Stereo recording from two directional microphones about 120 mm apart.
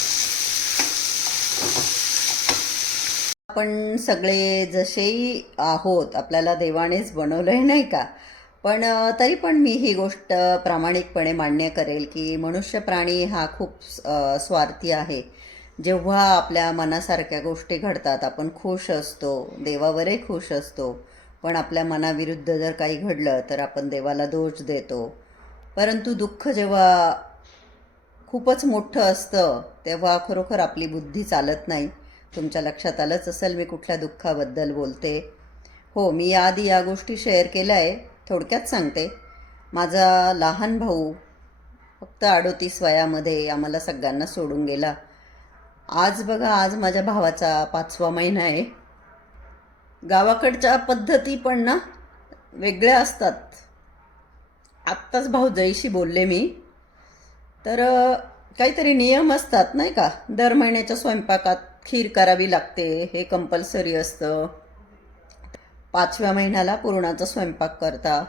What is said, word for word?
आपण सगळे जसेही आहोत, आपल्याला देवानेच बनवलं आहे नाही का, पण तरी पण मी ही गोष्ट प्रामाणिकपणे मान्य करेल की मनुष्य प्राणी हा खूप स्वार्थी आहे. जेव्हा आपल्या मनासारख्या गोष्टी घडतात आपण खुश असतो, देवावरही खुश असतो, पण आपल्या मनाविरुद्ध जर काही घडलं तर आपण देवाला दोष देतो. परंतु दुःख जेव्हा खूपच मोठं असतं तेव्हा खरोखर आपली बुद्धी चालत नाही. तुमच्या लक्षात आलंच असेल मी कुठल्या दुःखाबद्दल बोलते. हो, मी याआधी या गोष्टी शेअर केल्या आहे. थोडक्यात सांगते. माझा लहान भाऊ फक्त अडोतीस वयामध्ये आम्हाला सगळ्यांना सोडून गेला. आज बघा, आज माझ्या भावाचा पाचवा महिना आहे. गावाकडच्या पद्धती पण ना वेगळ्या असतात. आत्ताच भाऊजाईशी बोलले मी, तर काहीतरी नियम असतात नाही का. दर महिन्याच्या स्वयंपाकात खीर करावी लागते, हे कंपल्सरी असतं. पाचव्या महिन्याला पुरणाचा स्वयंपाक करता.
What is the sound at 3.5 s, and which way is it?
A woman's voice, 35° left (ahead or behind).